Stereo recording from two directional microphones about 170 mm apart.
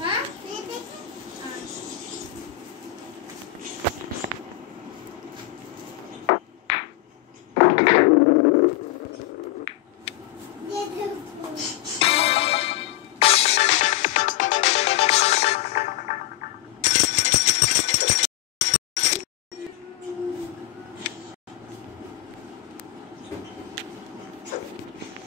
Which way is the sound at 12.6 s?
35° left (ahead or behind).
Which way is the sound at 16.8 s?
45° left (ahead or behind).